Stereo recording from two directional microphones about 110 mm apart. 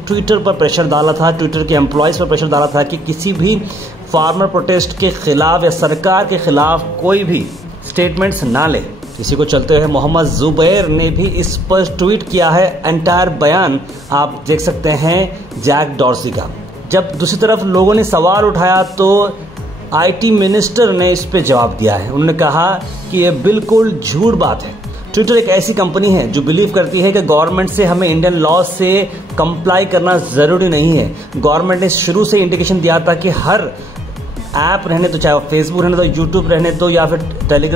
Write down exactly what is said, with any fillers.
Twitter पर pressure डाला था, ट्विटर के एम्प्लॉयज़ पर प्रेशर डाला था कि किसी भी फार्मर प्रोटेस्ट के ख़िलाफ़ या सरकार के ख़िलाफ़ कोई भी स्टेटमेंट्स ना ले। इसी को चलते हुए मोहम्मद जुबैर ने भी इस पर ट्वीट किया है। एंटायर बयान आप देख सकते हैं जैक डॉर्सी का। जब दूसरी तरफ लोगों ने सवाल उठाया तो आईटी मिनिस्टर ने इस पे जवाब दिया है। उन्होंने कहा कि ये बिल्कुल झूठ बात है। ट्विटर एक ऐसी कंपनी है जो बिलीव करती है कि गवर्नमेंट से हमें इंडियन लॉ से कंप्लाई करना ज़रूरी नहीं है। गवर्नमेंट ने शुरू से इंडिकेशन दिया था कि हर ऐप रहने तो, चाहे फेसबुक रहने तो, यूट्यूब रहने तो या फिर टेलीग्राम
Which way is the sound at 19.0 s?
25° right (ahead or behind).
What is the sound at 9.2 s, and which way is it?
A man's voice, 40° right (ahead or behind).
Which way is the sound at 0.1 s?
35° right (ahead or behind).